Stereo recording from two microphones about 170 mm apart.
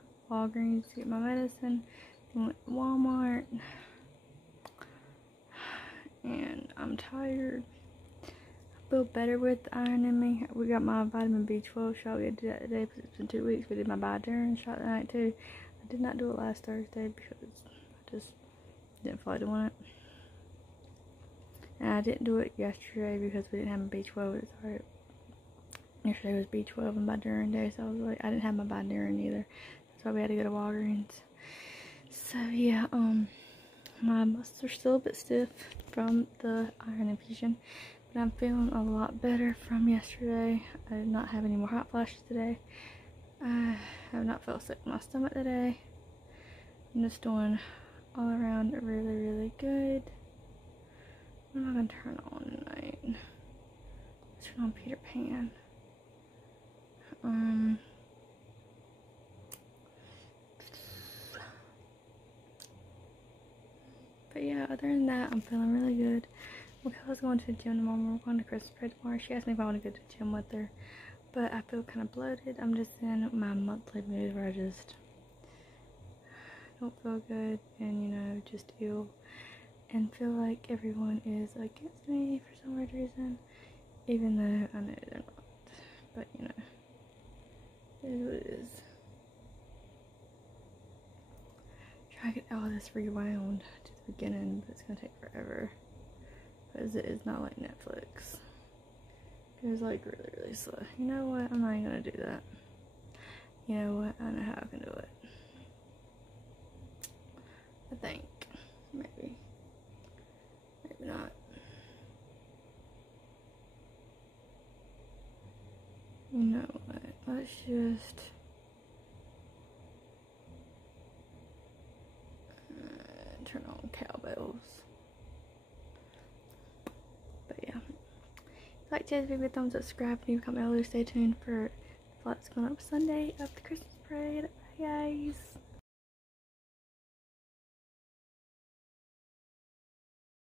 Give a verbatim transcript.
Walgreens to get my medicine. Then went to Walmart. And I'm tired. I feel better with the iron in me. We got my vitamin B twelve shot. We had to do that today because it's been two weeks. We did my Bydureon shot tonight too. I did not do it last Thursday because I just didn't feel like doing it. And I didn't do it yesterday because we didn't have my B twelve. It's alright. Yesterday was B twelve and Bydureon day, so I was like, I didn't have my Bydureon either. That's why we had to go to Walgreens. So yeah, um, my muscles are still a bit stiff from the iron infusion, but I'm feeling a lot better from yesterday. I did not have any more hot flashes today. I have not felt sick in my stomach today. I'm just doing all around really, really good. What am I going to turn on tonight? Let's turn on Peter Pan. Um, but yeah, other than that, I'm feeling really good. Mikaela's going to the gym tomorrow. We're going to Christmas parade tomorrow. She asked me if I want to go to the gym with her, but I feel kind of bloated. I'm just in my monthly mood where I just don't feel good and, you know, just ill. And feel like everyone is against me for some weird reason, even though I know they're not. But you know, it is what it is. Try to get all this rewound to the beginning, but it's gonna take forever because it is not like Netflix. It was like really, really slow. You know what? I'm not even gonna do that. You know what? I know how I can do it. I think maybe. Maybe not. You know what? Let's just. Uh, turn on cowbells. But yeah. If you like today's video, thumbs up, subscribe, leave a comment below. Stay tuned for the vlog that's going up Sunday of the Christmas parade. Bye, guys.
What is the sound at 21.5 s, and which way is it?
Speech, 10° left (ahead or behind).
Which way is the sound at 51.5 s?
10° right (ahead or behind).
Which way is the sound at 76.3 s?
Centre (ahead or behind).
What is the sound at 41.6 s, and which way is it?
Speech, centre (ahead or behind).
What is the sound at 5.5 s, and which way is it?
Speech, 5° left (ahead or behind).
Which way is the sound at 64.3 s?
5° left (ahead or behind).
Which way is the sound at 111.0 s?
10° right (ahead or behind).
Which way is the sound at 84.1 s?
5° left (ahead or behind).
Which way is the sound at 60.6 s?
20° right (ahead or behind).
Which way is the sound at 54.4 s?
10° right (ahead or behind).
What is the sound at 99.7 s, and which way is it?
Speech, 25° right (ahead or behind).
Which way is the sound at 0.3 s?
10° left (ahead or behind).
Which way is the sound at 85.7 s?
5° right (ahead or behind).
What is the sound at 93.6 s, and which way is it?
Speech, 5° right (ahead or behind).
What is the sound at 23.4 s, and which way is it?
Speech, 10° left (ahead or behind).